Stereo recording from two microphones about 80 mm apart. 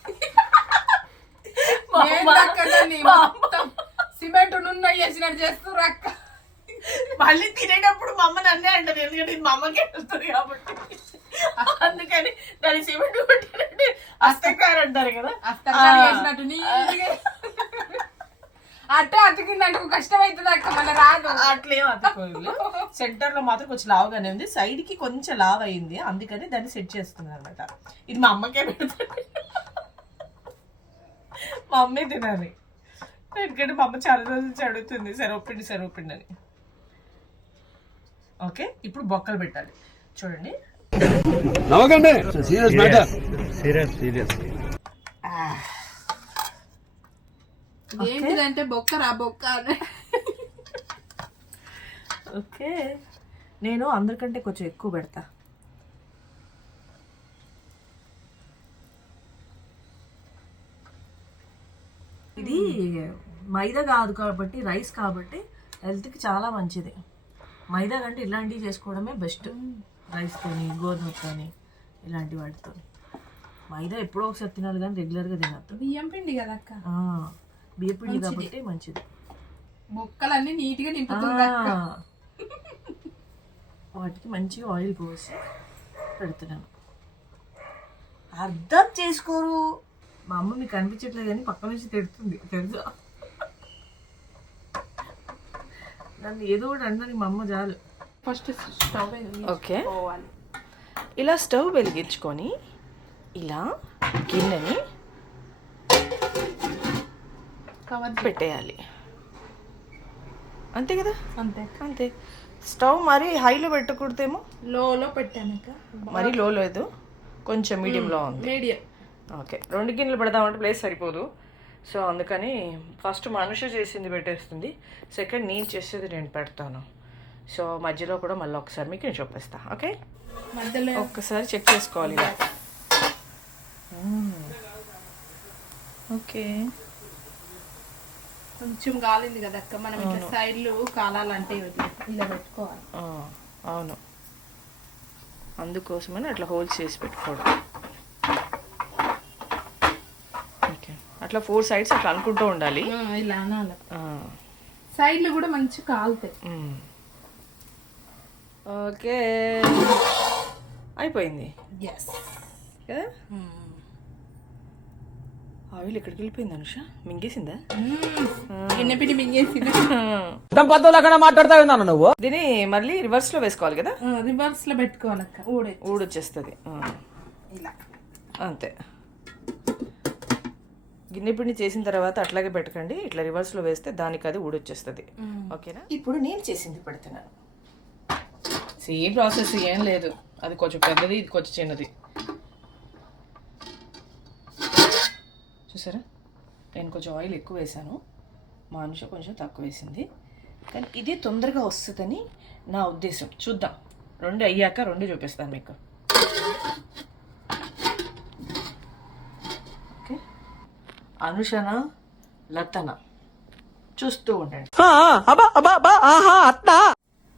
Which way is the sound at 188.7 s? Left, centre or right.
Right.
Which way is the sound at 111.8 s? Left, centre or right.
Centre.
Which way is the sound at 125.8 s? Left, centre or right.
Right.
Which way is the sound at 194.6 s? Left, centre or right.
Centre.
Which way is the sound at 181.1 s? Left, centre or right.
Centre.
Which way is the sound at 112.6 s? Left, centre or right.
Left.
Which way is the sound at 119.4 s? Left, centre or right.
Left.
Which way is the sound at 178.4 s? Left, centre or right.
Centre.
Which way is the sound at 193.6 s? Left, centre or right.
Centre.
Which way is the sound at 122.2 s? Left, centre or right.
Left.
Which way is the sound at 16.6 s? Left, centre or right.
Left.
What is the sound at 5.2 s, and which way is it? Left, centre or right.
A woman's voice, centre.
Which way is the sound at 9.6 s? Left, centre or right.
Left.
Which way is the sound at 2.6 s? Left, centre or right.
Centre.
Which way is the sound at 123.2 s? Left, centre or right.
Centre.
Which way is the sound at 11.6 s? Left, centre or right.
Left.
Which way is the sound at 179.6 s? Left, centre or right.
Left.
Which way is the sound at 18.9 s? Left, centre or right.
Right.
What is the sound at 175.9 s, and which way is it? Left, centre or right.
Speech, centre.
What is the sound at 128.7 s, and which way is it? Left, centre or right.
Speech, right.